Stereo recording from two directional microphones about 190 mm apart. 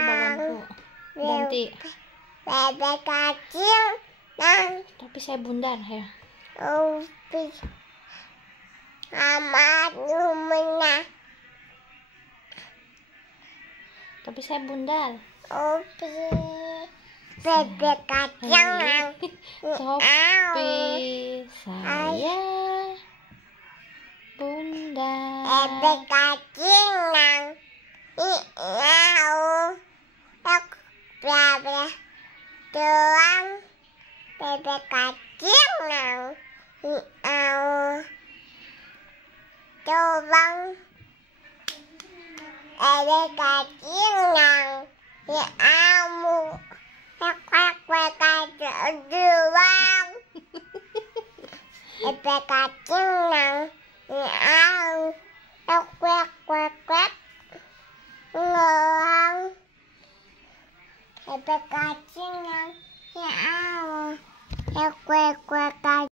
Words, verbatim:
Balonku. Ganti. Bebek kecil. Nah. Tapi saya bundar ya. Oh, amat rumahnya. Tapi saya bundar. Oh, bebek kacang. Sopi saya bundar. Bebek kacang. Iya, aku berapa doang bebek kacang. Iya, doang bebek kacang. Ya kamu bebek kacang doang bebek kacang. Ya bebek kacang doang bebek kacang. Ya bebek kacang.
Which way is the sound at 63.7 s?
10° left (ahead or behind).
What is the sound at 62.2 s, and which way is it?
Child singing, 30° left (ahead or behind).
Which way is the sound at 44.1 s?
15° left (ahead or behind).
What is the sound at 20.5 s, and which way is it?
Child singing, 25° left (ahead or behind).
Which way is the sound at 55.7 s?
15° left (ahead or behind).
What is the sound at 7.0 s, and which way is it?
Child singing, 20° left (ahead or behind).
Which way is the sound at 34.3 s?
10° left (ahead or behind).